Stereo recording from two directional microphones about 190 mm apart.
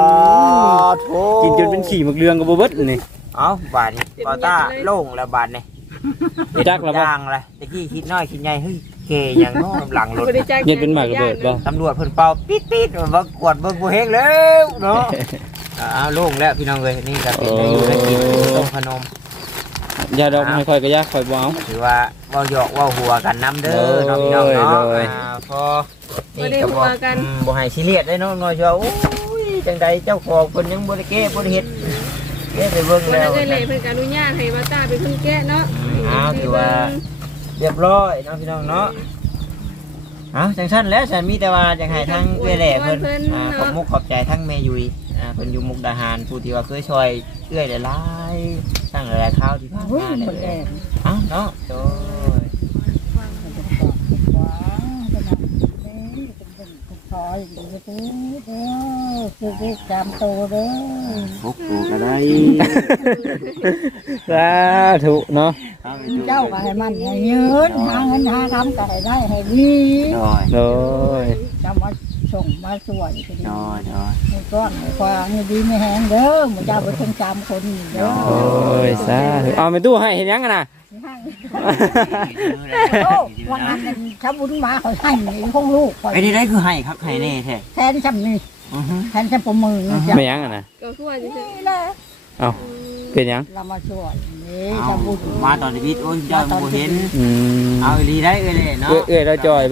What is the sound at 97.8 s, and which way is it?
Speech, 25° right (ahead or behind).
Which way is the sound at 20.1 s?
30° right (ahead or behind).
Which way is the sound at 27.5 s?
20° right (ahead or behind).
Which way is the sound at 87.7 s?
20° left (ahead or behind).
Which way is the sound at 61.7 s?
40° right (ahead or behind).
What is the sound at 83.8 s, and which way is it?
Speech, 20° left (ahead or behind).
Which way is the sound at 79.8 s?
25° right (ahead or behind).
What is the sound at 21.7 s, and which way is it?
Speech, 15° right (ahead or behind).